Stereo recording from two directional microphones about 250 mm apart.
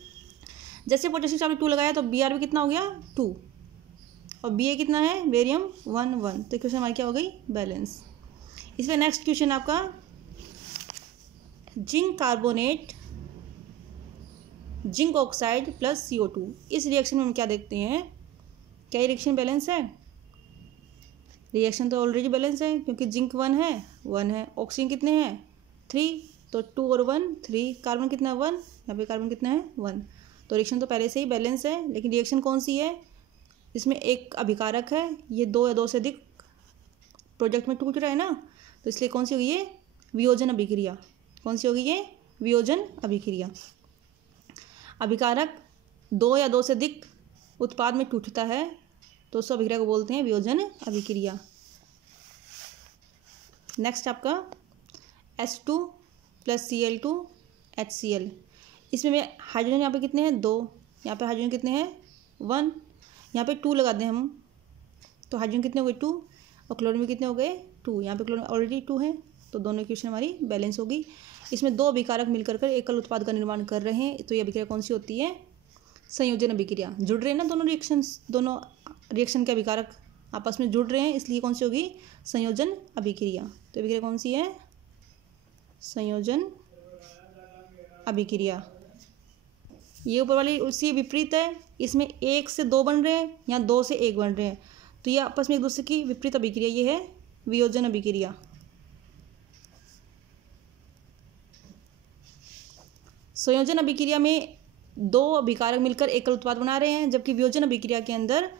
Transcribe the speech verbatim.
जैसे पोजीशन से आपने टू लगाया तो बी आर बी कितना हो गया टू और बी ए कितना है बेरियम वन वन, तो इक्वेशन हमारी क्या हो गई बैलेंस। इसमें नेक्स्ट क्वेश्चन आपका zinc carbonate zinc oxide plus सी ओ टू, इस रिएक्शन में हम क्या देखते हैं, क्या रिएक्शन बैलेंस है, रिएक्शन तो ऑलरेडी बैलेंस है क्योंकि जिंक वन है वन है, ऑक्सीजन कितने हैं थ्री, तो टू और वन थ्री, कार्बन कितना है वन, यहाँ पे कार्बन कितना है वन, तो रिएक्शन तो पहले से ही बैलेंस है। लेकिन रिएक्शन कौन सी है, इसमें एक अभिकारक है, ये दो या दो से अधिक प्रोजेक्ट में टूट रहा है ना, तो इसलिए कौन सी होगी ये वियोजन अभिक्रिया, कौन सी होगी ये वियोजन अभिक्रिया। अभिकारक दो या दो से अधिक उत्पाद में टूटता है तो उस अभिक्रिया को बोलते हैं वियोजन अभिक्रिया। नेक्स्ट आपका H two plus C L two H C L, इसमें हाइड्रोजन यहाँ पे कितने हैं दो, यहाँ पे हाइड्रोजन कितने हैं वन, यहाँ पे टू लगा दें हम तो हाइड्रोजन कितने हो गए टू और क्लोरीन भी कितने हो गए टू, यहाँ पे क्लोरीन ऑलरेडी टू है तो दोनों इक्वेशन हमारी बैलेंस होगी। इसमें दो अभिकारक मिलकर कर एकल उत्पाद का निर्माण कर रहे हैं तो ये अभिक्रिया कौन सी होती है संयोजन अभिक्रिया, जुड़ रहे हैं ना दोनों रिएक्शंस, दोनों रिएक्शन के अभिकारक आपस में जुड़ रहे हैं इसलिए कौन सी होगी संयोजन अभिक्रिया। तो अभिक्रिया कौन सी है संयोजन अभिक्रिया। ये ऊपर वाली उससे विपरीत है, इसमें एक से दो बन रहे हैं या दो से एक बन रहे हैं तो ये आपस में एक दूसरे की विपरीत अभिक्रिया, ये है वियोजन अभिक्रिया। संयोजन अभिक्रिया में दो अभिकारक मिलकर एकल उत्पाद बना रहे हैं जबकि वियोजन अभिक्रिया के अंदर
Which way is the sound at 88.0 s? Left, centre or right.
Centre.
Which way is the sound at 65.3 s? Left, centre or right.
Centre.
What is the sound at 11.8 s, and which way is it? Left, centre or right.
Speech, centre.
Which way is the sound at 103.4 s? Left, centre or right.
Centre.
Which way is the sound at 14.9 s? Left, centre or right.
Centre.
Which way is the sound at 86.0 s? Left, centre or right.
Centre.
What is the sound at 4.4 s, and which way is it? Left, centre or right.
Speech, centre.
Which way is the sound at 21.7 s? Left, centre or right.
Centre.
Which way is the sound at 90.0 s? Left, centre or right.
Centre.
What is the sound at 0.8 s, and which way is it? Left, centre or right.
Speech, centre.